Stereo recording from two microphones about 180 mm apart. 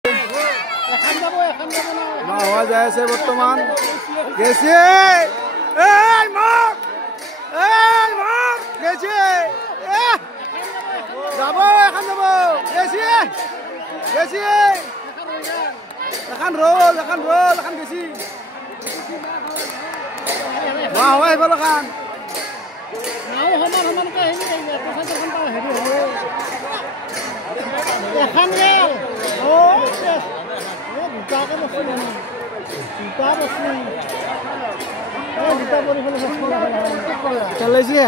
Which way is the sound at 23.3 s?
60° left (ahead or behind).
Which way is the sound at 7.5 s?
Centre (ahead or behind).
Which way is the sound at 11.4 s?
10° right (ahead or behind).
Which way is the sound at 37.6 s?
20° left (ahead or behind).